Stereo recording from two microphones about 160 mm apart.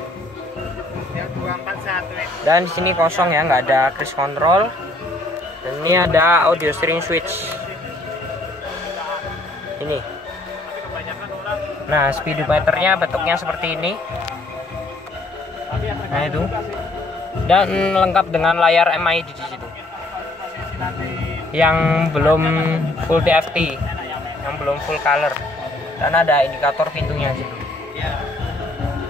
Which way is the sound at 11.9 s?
15° right (ahead or behind).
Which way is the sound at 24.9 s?
Centre (ahead or behind).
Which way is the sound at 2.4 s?
20° right (ahead or behind).